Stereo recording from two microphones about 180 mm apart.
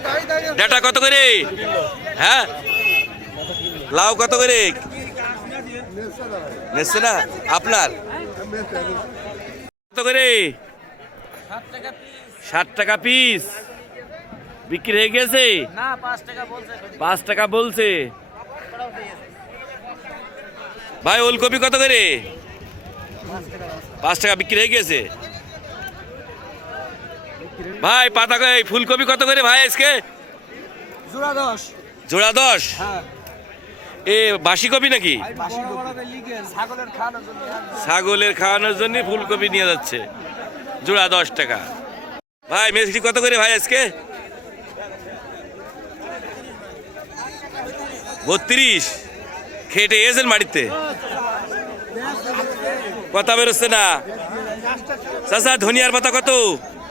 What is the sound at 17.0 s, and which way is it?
Speech, 10° left (ahead or behind).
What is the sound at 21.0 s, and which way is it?
A man's voice, centre (ahead or behind).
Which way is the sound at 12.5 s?
Centre (ahead or behind).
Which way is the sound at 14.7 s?
5° left (ahead or behind).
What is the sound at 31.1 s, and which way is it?
A man's voice, 20° left (ahead or behind).